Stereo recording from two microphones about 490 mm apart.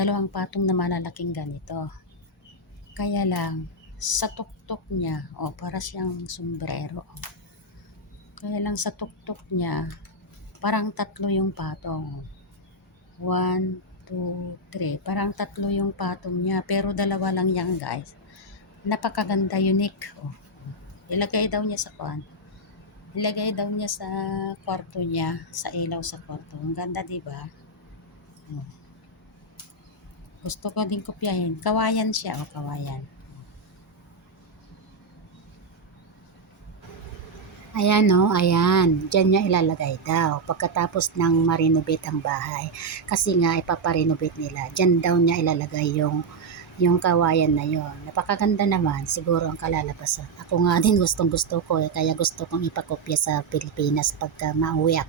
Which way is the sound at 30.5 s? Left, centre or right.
Left.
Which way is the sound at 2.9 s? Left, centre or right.
Left.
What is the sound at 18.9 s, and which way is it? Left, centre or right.
Speech, left.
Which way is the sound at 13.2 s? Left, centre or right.
Left.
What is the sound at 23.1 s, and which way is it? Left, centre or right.
Speech, left.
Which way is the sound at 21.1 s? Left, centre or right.
Left.